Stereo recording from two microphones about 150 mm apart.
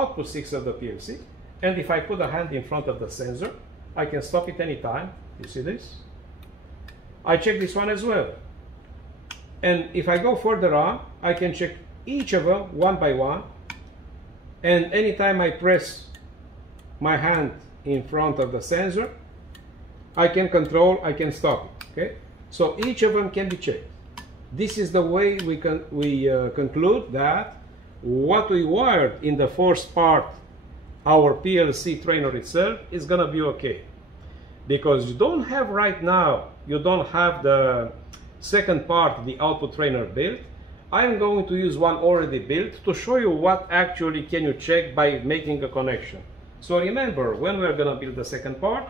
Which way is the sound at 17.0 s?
60° right (ahead or behind).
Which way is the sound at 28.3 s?
55° right (ahead or behind).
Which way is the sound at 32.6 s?
25° right (ahead or behind).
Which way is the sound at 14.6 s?
55° right (ahead or behind).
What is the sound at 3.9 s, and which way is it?
Speech, 75° right (ahead or behind).